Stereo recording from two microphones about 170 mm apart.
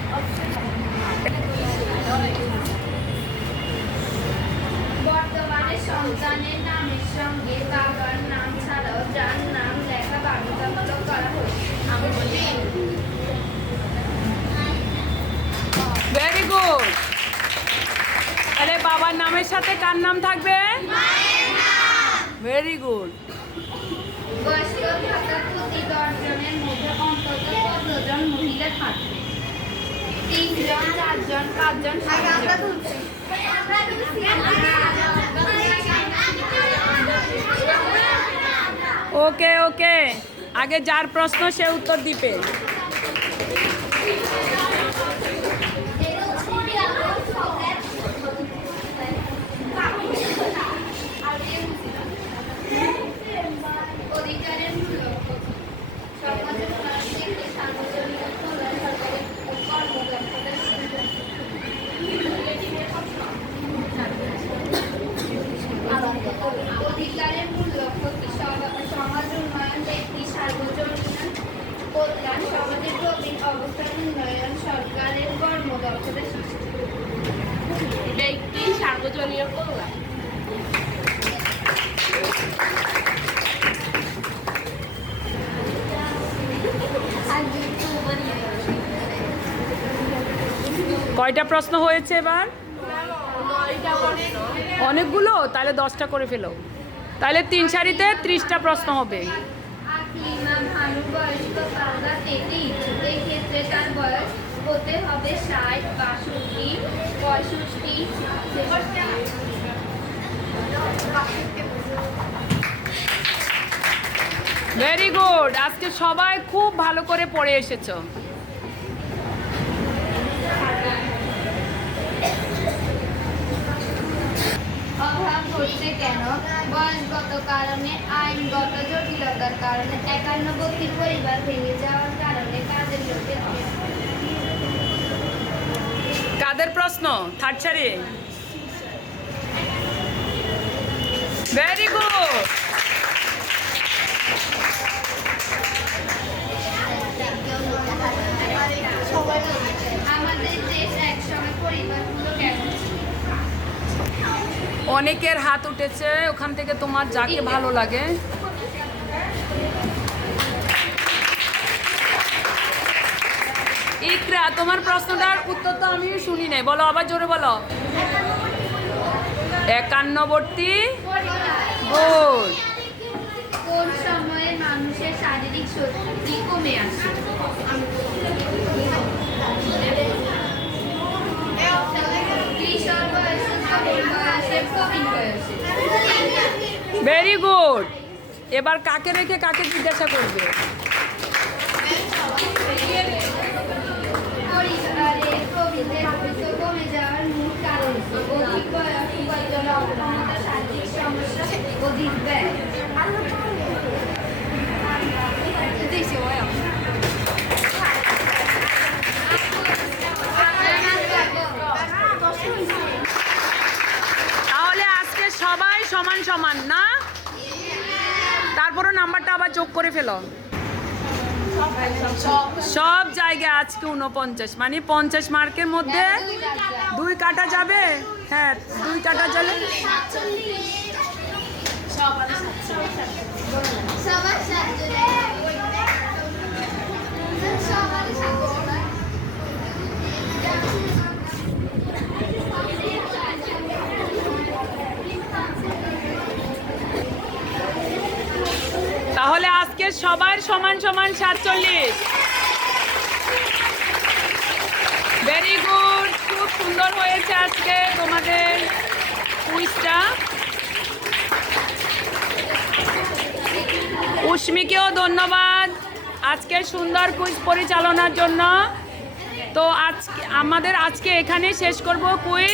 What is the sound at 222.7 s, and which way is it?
Speech, 10° right (ahead or behind).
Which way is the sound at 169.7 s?
Centre (ahead or behind).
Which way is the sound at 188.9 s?
20° left (ahead or behind).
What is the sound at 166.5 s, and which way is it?
A woman's voice, 5° left (ahead or behind).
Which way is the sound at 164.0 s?
5° left (ahead or behind).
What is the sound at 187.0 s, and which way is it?
A woman's voice, 5° right (ahead or behind).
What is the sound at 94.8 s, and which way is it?
A woman's voice, 15° left (ahead or behind).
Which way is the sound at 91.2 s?
5° left (ahead or behind).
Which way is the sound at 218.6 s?
20° right (ahead or behind).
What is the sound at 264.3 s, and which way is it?
A woman's voice, 5° left (ahead or behind).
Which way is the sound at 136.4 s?
Centre (ahead or behind).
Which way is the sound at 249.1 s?
5° right (ahead or behind).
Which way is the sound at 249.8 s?
5° right (ahead or behind).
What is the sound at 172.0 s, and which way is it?
A woman's voice, centre (ahead or behind).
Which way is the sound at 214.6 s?
15° right (ahead or behind).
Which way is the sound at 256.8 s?
Centre (ahead or behind).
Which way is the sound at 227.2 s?
20° right (ahead or behind).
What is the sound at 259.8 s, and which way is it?
A woman's voice, centre (ahead or behind).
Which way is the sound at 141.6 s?
5° right (ahead or behind).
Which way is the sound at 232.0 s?
55° right (ahead or behind).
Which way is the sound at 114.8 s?
5° left (ahead or behind).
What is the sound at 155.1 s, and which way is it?
A woman's voice, centre (ahead or behind).